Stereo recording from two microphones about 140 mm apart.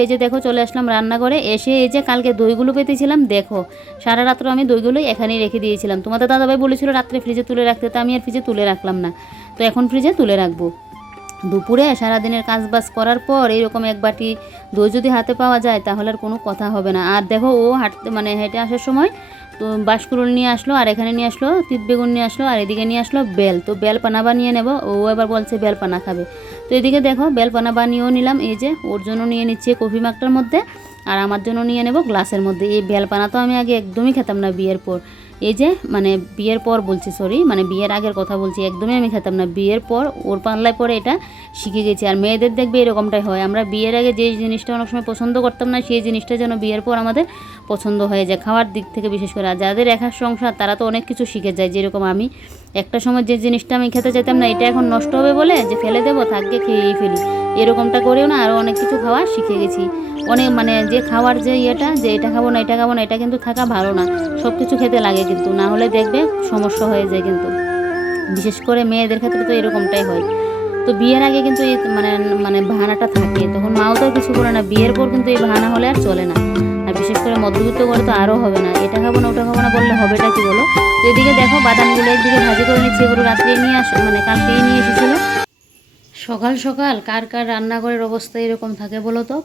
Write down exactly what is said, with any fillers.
এই যে দেখো চলে আসলাম রান্নাঘরে। এসে এই যে কালকে দইগুলো পেতেছিলাম, দেখো সারা রাত্র আমি দইগুলোই এখানেই রেখে দিয়েছিলাম। তোমাদের দাদাভাই বলেছিল রাত্রে ফ্রিজে তুলে রাখতে, তো আমি আর ফ্রিজে তুলে রাখলাম না, তো এখন ফ্রিজে তুলে রাখবো। দুপুরে সারাদিনের কাজ বাজ করার পর এইরকম এক বাটি দই যদি হাতে পাওয়া যায় তাহলে আর কোনো কথা হবে না। আর দেখো ও হাঁটতে মানে হেঁটে আসার সময় তো বাঁশকুড়ুল নিয়ে আসলো, আর এখানে নিয়ে আসলো তিত বেগুন নিয়ে আসলো, আর এদিকে নিয়ে আসলো বেল। তো বেল পানা বানিয়ে নেব, ও এবার বলছে বেল পানা খাবে। তো এদিকে দেখো বেল পানা বানিয়েও নিলাম। এই যে ওর জন্য নিয়ে নিচ্ছি কফি মাগটার মধ্যে, আর আমার জন্য নিয়ে নেব গ্লাসের মধ্যে। এই বেল পানা তো আমি আগে একদমই খেতাম না বিয়ের পর, এই যে মানে বিয়ের পর বলছি সরি মানে বিয়ের আগের কথা বলছি, একদমই আমি খেতাম না। বিয়ের পর ওর পাল্লায় পরে এটা শিখে গেছি। আর মেয়েদের দেখবে এরকমটাই হয়, আমরা বিয়ের আগে যে জিনিসটা অনেক সময় পছন্দ করতাম না সেই জিনিসটা যেন বিয়ের পর আমাদের পছন্দ হয়ে যায়, খাওয়ার দিক থেকে বিশেষ করে। আর যাদের একার সংসার তারা তো অনেক কিছু শিখে যায়। যেরকম আমি একটা সময় যে জিনিসটা আমি খেতে চাইতাম না, এটা এখন নষ্ট হবে বলে যে ফেলে দেবো থাকবে খেয়েই ফেলি, এরকমটা করেও না আরও অনেক কিছু খাওয়া শিখে গেছি। অনেক মানে যে খাওয়ার যে ইয়েটা যে এটা খাবো না এটা খাবো না এটা কিন্তু থাকা ভালো না, সব কিছু খেতে লাগে কিন্তু, না হলে দেখবে সমস্যা হয়ে যায় কিন্তু, বিশেষ করে মেয়েদের ক্ষেত্রে তো এরকমটাই হয়। তো বিয়ের আগে কিন্তু এই মানে মানে বাহানাটা থাকে, তখন মাও তো কিছু করে না। বিয়ের পর কিন্তু এই বাহানা হলে আর চলে না, আর বিশেষ করে মধ্যবিত্ত করে তো আরও হবে না, এটা খাবো না ওটা খাবো না বললে হবেটা কি বলো। তো এদিকে দেখো বাদামগুলো একদিকে ভাজি করে নিচ্ছি, এগুলো রাত্রে নিয়ে আস মানে কালকেই নিয়ে এসেছিলো। সকাল সকাল কার কার রান্নাঘরের অবস্থা এরকম থাকে বলো তো?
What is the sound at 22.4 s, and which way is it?
Speech, 5° right (ahead or behind).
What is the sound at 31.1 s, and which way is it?
Speech, 5° right (ahead or behind).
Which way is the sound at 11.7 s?
20° right (ahead or behind).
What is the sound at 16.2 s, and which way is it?
Speech, 5° right (ahead or behind).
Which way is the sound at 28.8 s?
5° right (ahead or behind).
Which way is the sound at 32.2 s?
15° right (ahead or behind).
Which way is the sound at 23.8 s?
15° right (ahead or behind).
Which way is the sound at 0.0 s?
15° right (ahead or behind).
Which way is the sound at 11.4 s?
Centre (ahead or behind).